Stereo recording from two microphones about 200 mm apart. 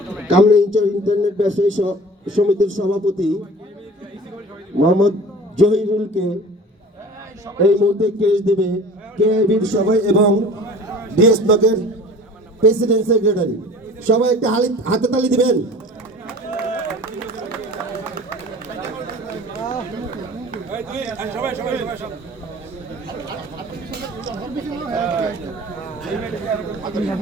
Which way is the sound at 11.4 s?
90° right.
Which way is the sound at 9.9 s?
80° right.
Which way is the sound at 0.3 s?
80° right.